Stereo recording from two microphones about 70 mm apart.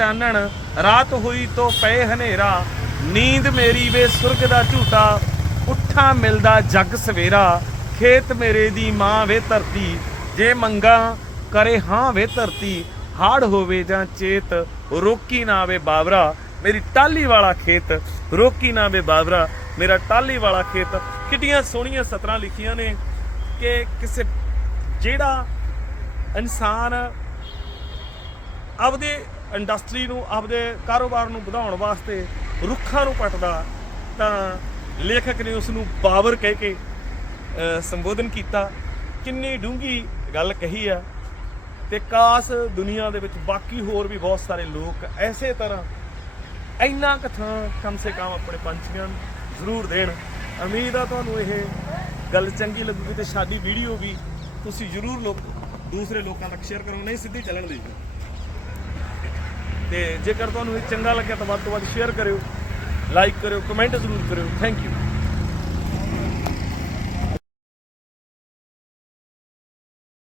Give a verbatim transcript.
ਚਾਨਣ ਰਾਤ ਹੋਈ ਤੋਂ ਪਏ ਹਨੇਰਾ, ਨੀਂਦ ਮੇਰੀ ਵੇ ਸੁਰਗ ਦਾ ਝੂਟਾ, ਉੱਠਾਂ ਮਿਲਦਾ ਜੱਗ ਸਵੇਰਾ, ਖੇਤ ਮੇਰੇ ਦੀ ਮਾਂ ਵੇ ਧਰਤੀ, ਜੇ ਮੰਗਾ ਕਰੇ ਹਾਂ ਵੇ ਧਰਤੀ, ਹਾੜ ਹੋਵੇ ਜਾਂ ਚੇਤ ਰੋਕੀ ਨਾ ਵੇ ਬਾਬਰਾ, ਮੇਰੀ ਟਾਲੀ ਵਾਲਾ ਖੇਤ ਰੋਕੀ ਨਾ ਵੇ ਬਾਬਰਾ, ਮੇਰਾ ਟਾਲੀ ਵਾਲਾ ਖੇਤ। ਕਿੱਡੀਆਂ ਸੋਹਣੀਆਂ ਸਤਰਾਂ ਲਿਖੀਆਂ ਨੇ ਕਿ ਕਿਸੇ ਜਿਹੜਾ ਇਨਸਾਨ ਆਪਦੇ ਇੰਡਸਟਰੀ ਨੂੰ ਆਪਦੇ ਕਾਰੋਬਾਰ ਨੂੰ ਵਧਾਉਣ ਵਾਸਤੇ ਰੁੱਖਾਂ ਨੂੰ ਪੱਟਦਾ, ਤਾਂ ਲੇਖਕ ਨੇ ਉਸ ਨੂੰ ਬਾਬਰ ਕਹਿ ਕੇ ਸੰਬੋਧਨ ਕੀਤਾ। ਕਿੰਨੀ ਡੂੰਘੀ ਗੱਲ ਕਹੀ ਆ। ਤੇ ਕਾਸ਼ ਦੁਨੀਆ ਦੇ ਵਿੱਚ ਬਾਕੀ ਹੋਰ ਵੀ ਬਹੁਤ ਸਾਰੇ ਲੋਕ ਐਸੇ ਤਰ੍ਹਾਂ ਇੰਨਾ ਕੁ ਥਾਂ ਕਮ ਸੇ ਕਮ ਆਪਣੇ ਪੰਛੀਆਂ ਨੂੰ ਜ਼ਰੂਰ ਦੇਣ। ਉਮੀਦ ਆ ਤੁਹਾਨੂੰ ਇਹ ਗੱਲ ਚੰਗੀ ਲੱਗੂਗੀ ਤੇ ਸਾਡੀ ਵੀਡੀਓ ਵੀ ਤੁਸੀਂ ਜ਼ਰੂਰ ਲੋਕ ਦੂਸਰੇ ਲੋਕਾਂ ਤੱਕ ਸ਼ੇਅਰ ਕਰੋ, ਨਹੀਂ ਸਿੱਧੀ ਚੱਲਣ ਦਿਓ। ਤੇ ਜੇਕਰ ਤੁਹਾਨੂੰ ਇਹ ਚੰਗਾ ਲੱਗਿਆ ਤਾਂ ਵੱਧ ਤੋਂ ਵੱਧ ਸ਼ੇਅਰ ਕਰਿਓ, ਲਾਈਕ ਕਰਿਓ, ਕਮੈਂਟ ਜ਼ਰੂਰ ਕਰਿਓ। Thank you.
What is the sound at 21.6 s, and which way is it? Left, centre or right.
Speech, centre.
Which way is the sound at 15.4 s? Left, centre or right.
Centre.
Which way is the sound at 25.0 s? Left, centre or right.
Centre.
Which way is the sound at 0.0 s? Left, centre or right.
Centre.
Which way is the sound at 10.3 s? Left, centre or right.
Centre.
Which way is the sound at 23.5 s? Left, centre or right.
Right.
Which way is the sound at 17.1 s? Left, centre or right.
Left.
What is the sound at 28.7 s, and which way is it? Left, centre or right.
A man's voice, centre.